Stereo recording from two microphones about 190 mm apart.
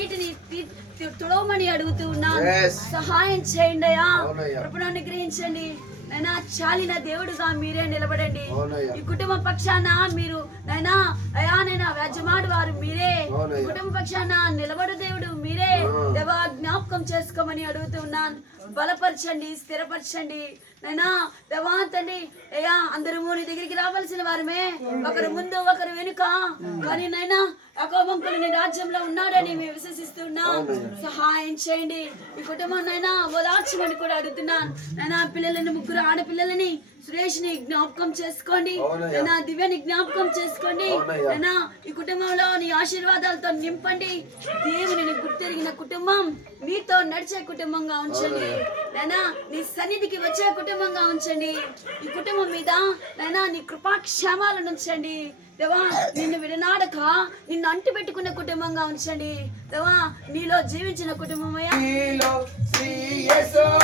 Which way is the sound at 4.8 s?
10° left (ahead or behind).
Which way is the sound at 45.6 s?
15° left (ahead or behind).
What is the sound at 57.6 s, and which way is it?
A woman's voice, 10° right (ahead or behind).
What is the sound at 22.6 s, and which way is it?
A woman's voice, 15° left (ahead or behind).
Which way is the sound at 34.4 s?
60° left (ahead or behind).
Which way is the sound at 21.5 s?
15° left (ahead or behind).